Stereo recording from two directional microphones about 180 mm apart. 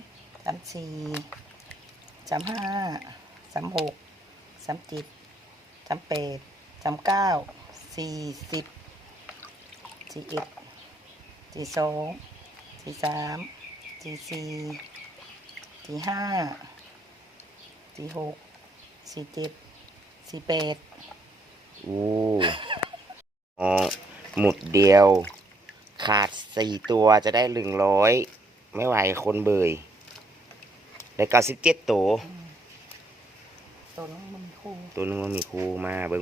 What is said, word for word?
สามสี่สามห้าสามหกสามเจ็ดสามแปดสามเก้าสี่สิบสี่เอ็ดสี่สองสี่สามสี่สี่สี่ห้าสี่หกสี่เจ็ดสี่แปดโอ้อ๋อหมุดเดียวขาดสี่ตัวจะได้หนึ่งร้อยไม่ไหวคนเบยได้เก้าสิบเจ็ดตัวตัวนึงมันมีคู่ตัวนึงมันมีคู่มาเบิ่ง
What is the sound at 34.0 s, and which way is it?
Speech, 15° right (ahead or behind).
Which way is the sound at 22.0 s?
20° right (ahead or behind).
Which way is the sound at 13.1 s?
20° right (ahead or behind).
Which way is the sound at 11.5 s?
20° right (ahead or behind).